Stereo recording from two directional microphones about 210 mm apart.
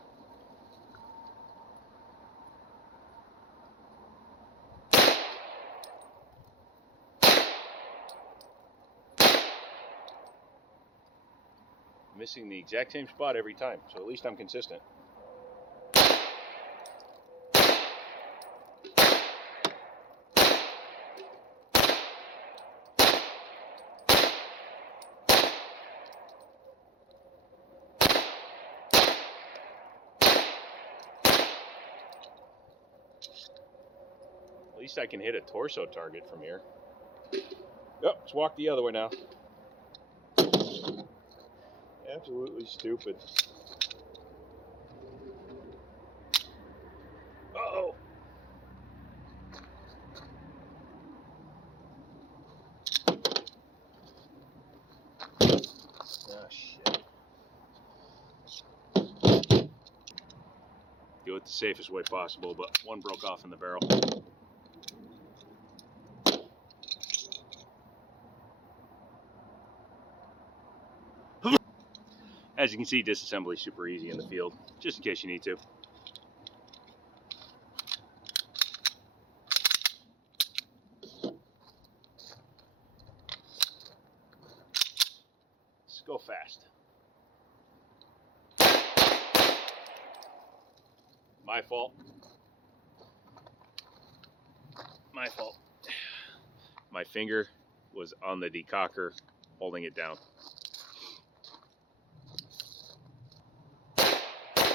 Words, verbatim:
Missing the exact same spot every time, so at least I'm consistent. At least I can hit a torso target from here. Oh, let's walk the other way now. Absolutely stupid. Uh-oh. Ah, shit. Do it the safest way possible, but one broke off in the barrel. As you can see, disassembly is super easy in the field, just in case you need to. Let's go fast. My fault. My fault. My finger was on the decocker holding it down.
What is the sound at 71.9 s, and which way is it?
Speech, 5° right (ahead or behind).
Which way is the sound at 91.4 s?
10° right (ahead or behind).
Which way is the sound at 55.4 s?
15° right (ahead or behind).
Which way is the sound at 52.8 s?
15° right (ahead or behind).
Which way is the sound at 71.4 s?
Centre (ahead or behind).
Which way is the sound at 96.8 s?
Centre (ahead or behind).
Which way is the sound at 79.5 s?
10° right (ahead or behind).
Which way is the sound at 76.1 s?
10° right (ahead or behind).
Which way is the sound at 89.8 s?
45° right (ahead or behind).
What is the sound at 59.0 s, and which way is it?
Music, 20° right (ahead or behind).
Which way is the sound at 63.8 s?
15° right (ahead or behind).